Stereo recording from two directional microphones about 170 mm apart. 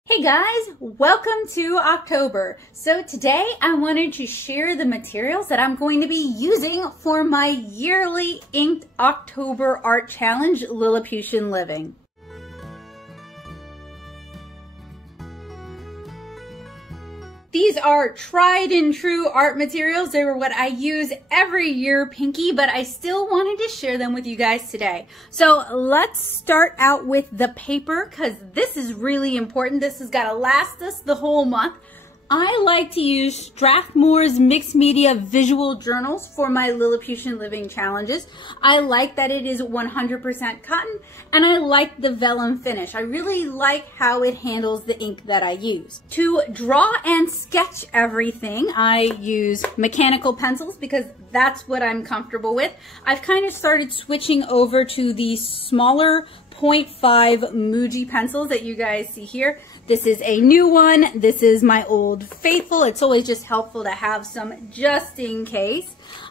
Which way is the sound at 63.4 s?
10° left (ahead or behind).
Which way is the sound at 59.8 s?
40° left (ahead or behind).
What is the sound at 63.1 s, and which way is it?
A woman's voice, 25° left (ahead or behind).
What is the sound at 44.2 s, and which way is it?
A woman's voice, 20° left (ahead or behind).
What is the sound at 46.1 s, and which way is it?
A woman's voice, 10° left (ahead or behind).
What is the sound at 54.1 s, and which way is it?
Speech, 35° left (ahead or behind).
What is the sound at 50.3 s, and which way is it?
A woman's voice, 15° left (ahead or behind).